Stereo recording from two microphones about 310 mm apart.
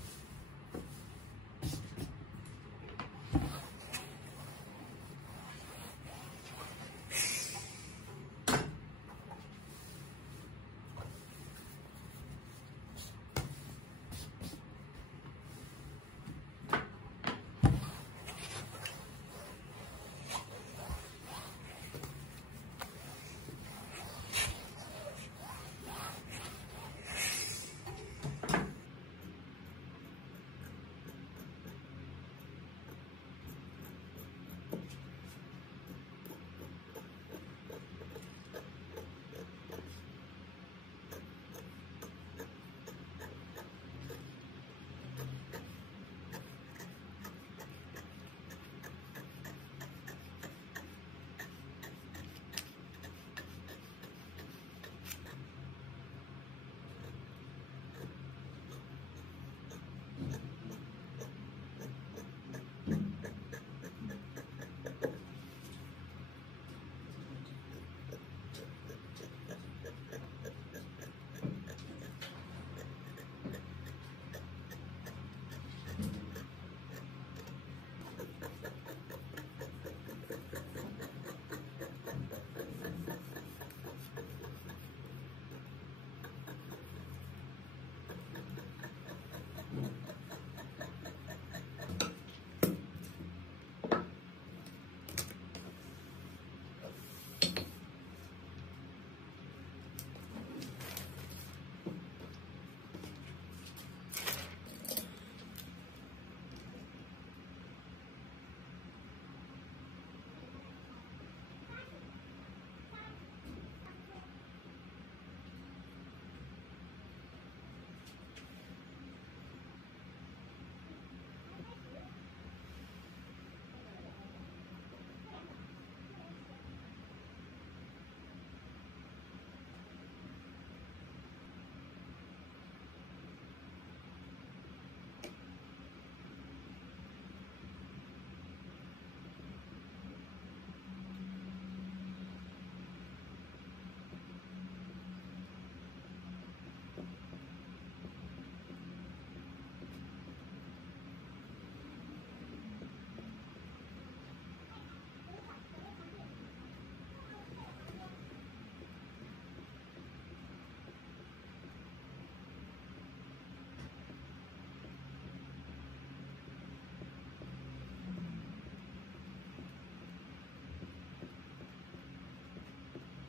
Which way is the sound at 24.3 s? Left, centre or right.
Centre.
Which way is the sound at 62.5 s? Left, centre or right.
Centre.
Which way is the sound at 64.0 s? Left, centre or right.
Centre.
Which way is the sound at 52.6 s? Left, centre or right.
Centre.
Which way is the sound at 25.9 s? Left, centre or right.
Centre.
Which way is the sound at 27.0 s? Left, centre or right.
Centre.